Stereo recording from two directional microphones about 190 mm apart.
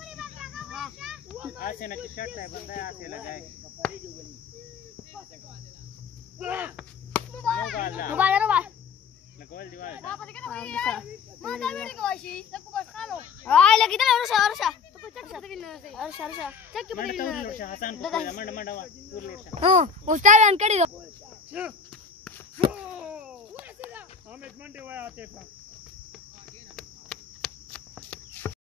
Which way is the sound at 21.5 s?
5° right (ahead or behind).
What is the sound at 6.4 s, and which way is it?
Speech, 5° right (ahead or behind).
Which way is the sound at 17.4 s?
50° left (ahead or behind).